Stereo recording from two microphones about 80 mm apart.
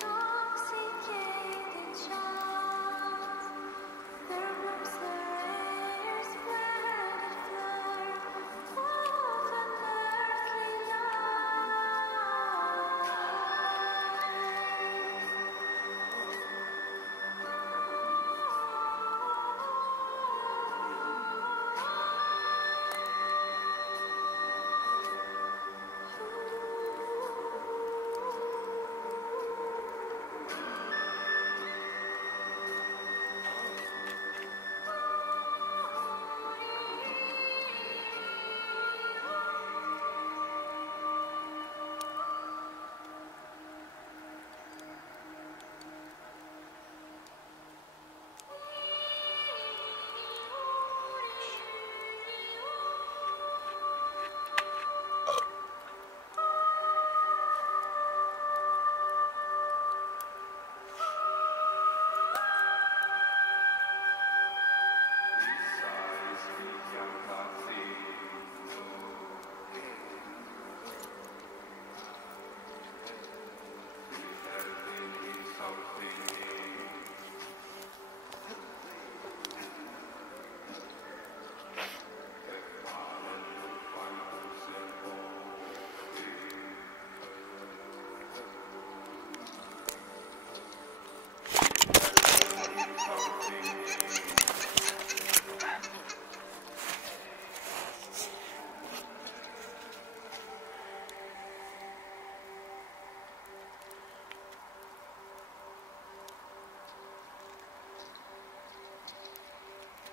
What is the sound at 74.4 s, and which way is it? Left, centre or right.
Music, left.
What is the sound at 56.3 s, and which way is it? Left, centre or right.
Music, left.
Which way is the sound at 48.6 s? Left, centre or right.
Left.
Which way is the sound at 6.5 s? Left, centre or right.
Left.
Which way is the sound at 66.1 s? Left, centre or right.
Left.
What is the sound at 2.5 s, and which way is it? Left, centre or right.
Music, left.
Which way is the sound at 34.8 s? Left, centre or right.
Left.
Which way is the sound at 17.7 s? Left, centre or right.
Left.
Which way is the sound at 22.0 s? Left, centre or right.
Left.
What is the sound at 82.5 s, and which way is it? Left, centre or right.
Music, left.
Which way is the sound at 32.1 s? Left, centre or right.
Left.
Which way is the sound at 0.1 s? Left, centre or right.
Left.